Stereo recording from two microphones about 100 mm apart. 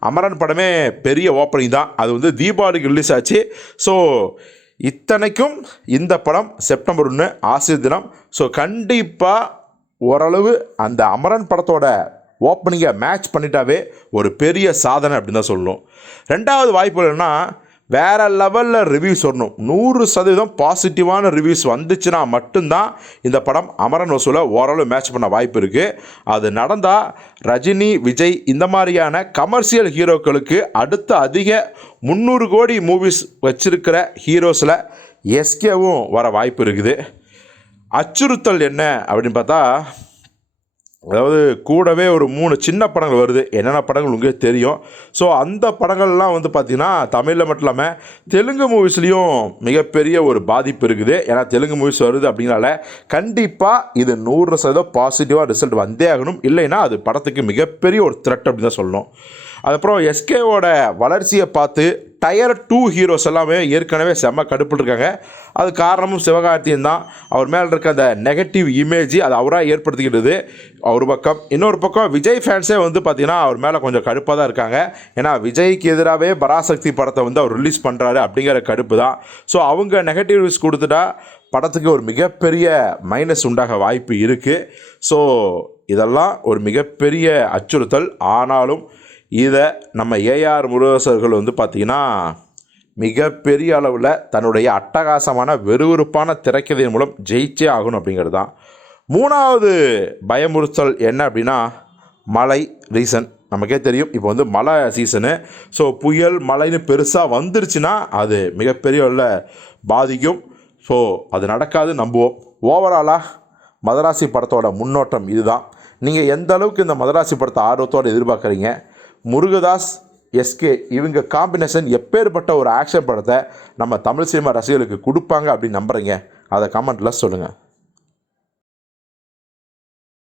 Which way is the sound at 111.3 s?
15° left (ahead or behind).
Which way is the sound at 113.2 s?
55° right (ahead or behind).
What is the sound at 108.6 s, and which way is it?
Speech, 30° left (ahead or behind).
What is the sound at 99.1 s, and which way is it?
Speech, 35° right (ahead or behind).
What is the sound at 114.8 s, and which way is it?
Speech, 35° right (ahead or behind).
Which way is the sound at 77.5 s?
20° left (ahead or behind).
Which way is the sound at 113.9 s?
60° right (ahead or behind).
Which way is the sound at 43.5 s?
15° left (ahead or behind).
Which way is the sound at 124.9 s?
55° right (ahead or behind).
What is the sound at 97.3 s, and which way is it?
Speech, 15° left (ahead or behind).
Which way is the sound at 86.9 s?
15° left (ahead or behind).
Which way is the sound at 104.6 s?
15° left (ahead or behind).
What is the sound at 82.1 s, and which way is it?
Speech, 25° right (ahead or behind).